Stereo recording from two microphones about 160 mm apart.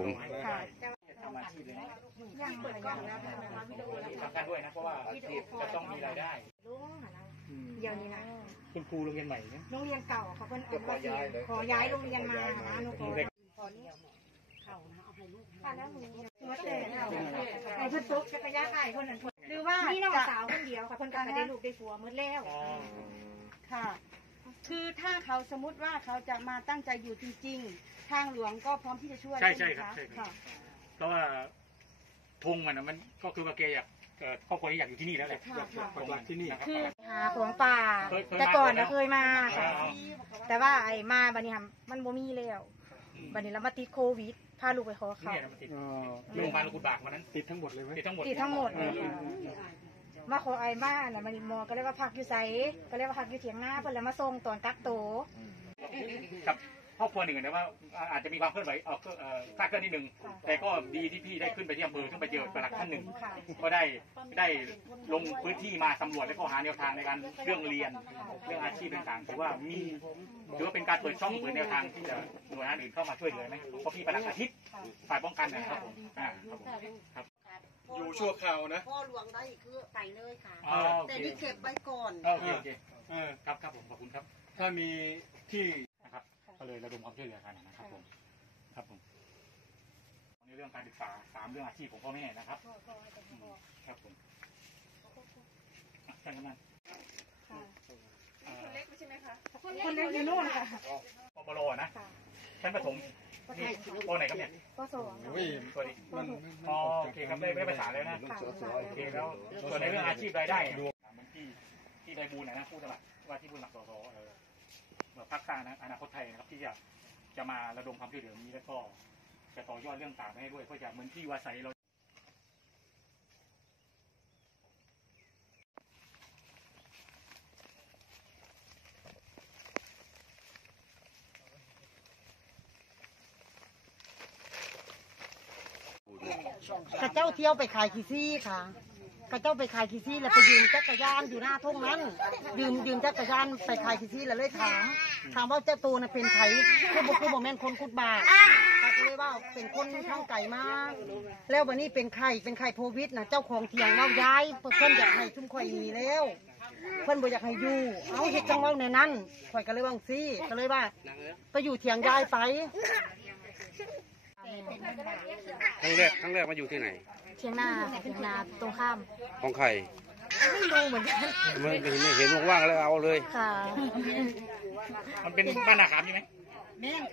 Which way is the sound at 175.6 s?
65° right (ahead or behind).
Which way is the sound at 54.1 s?
10° right (ahead or behind).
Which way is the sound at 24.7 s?
20° left (ahead or behind).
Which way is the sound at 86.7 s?
10° right (ahead or behind).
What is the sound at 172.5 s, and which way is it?
Speech, 5° right (ahead or behind).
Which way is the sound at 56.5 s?
15° left (ahead or behind).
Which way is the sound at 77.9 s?
40° left (ahead or behind).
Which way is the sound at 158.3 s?
15° right (ahead or behind).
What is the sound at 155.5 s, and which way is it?
Speech, 15° left (ahead or behind).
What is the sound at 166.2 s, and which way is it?
Speech, 5° right (ahead or behind).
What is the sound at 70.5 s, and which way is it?
A man's voice, 20° left (ahead or behind).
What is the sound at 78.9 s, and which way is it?
Speech, 30° left (ahead or behind).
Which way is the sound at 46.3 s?
40° left (ahead or behind).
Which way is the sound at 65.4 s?
15° left (ahead or behind).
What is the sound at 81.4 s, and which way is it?
Speech, 25° left (ahead or behind).